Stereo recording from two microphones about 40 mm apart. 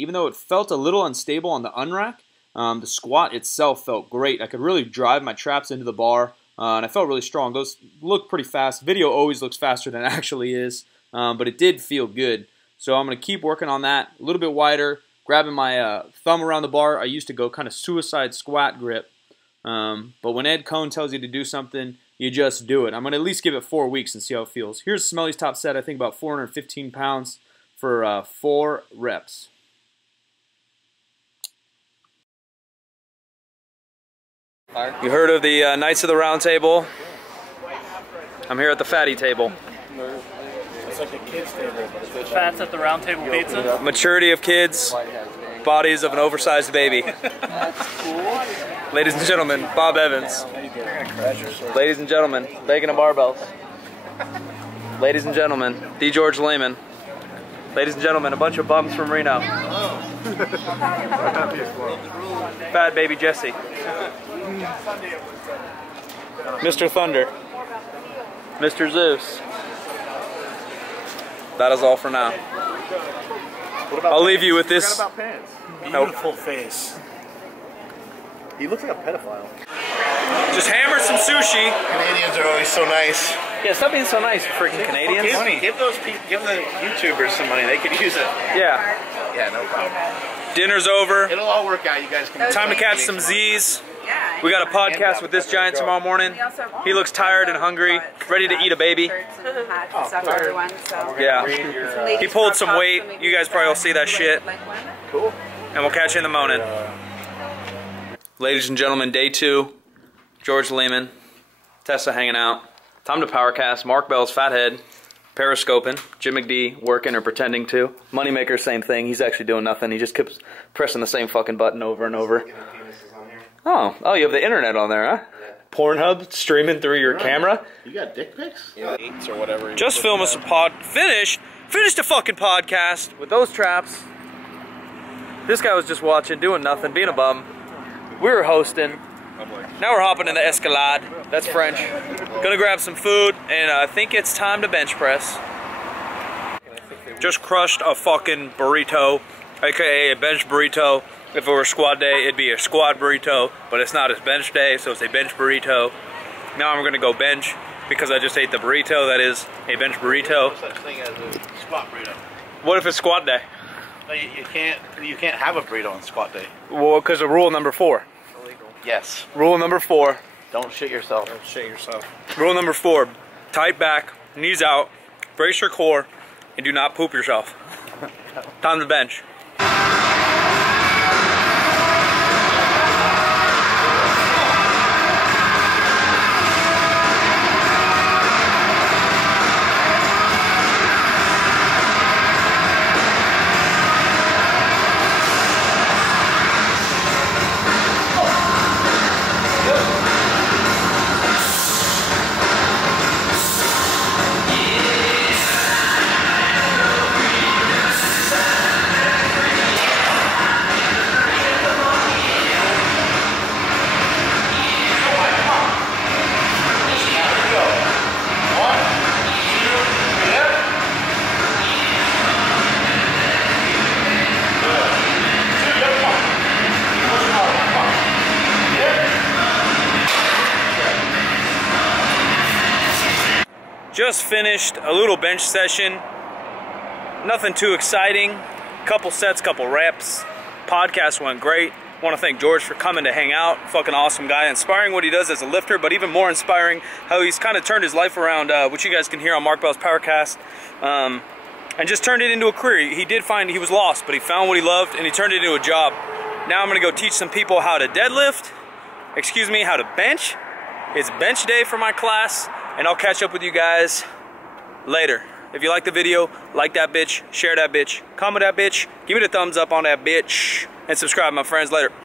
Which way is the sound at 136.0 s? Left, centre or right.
Right.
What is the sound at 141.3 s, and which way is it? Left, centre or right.
Speech, right.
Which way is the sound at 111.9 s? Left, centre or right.
Centre.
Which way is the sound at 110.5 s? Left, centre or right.
Centre.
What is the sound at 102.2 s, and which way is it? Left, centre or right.
Speech, centre.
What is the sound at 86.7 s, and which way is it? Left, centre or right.
Speech, centre.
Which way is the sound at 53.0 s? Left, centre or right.
Centre.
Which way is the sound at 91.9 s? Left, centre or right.
Right.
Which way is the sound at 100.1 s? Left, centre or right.
Centre.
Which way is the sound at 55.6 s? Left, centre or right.
Centre.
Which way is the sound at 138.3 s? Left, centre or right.
Left.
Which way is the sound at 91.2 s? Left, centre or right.
Right.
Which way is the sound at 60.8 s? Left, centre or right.
Left.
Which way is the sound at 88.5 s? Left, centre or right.
Left.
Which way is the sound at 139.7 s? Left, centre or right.
Centre.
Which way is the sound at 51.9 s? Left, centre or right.
Left.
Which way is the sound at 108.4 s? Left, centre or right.
Centre.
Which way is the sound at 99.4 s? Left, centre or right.
Right.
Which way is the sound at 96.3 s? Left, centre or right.
Left.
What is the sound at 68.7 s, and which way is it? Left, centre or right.
Speech, right.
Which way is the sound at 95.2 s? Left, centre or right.
Left.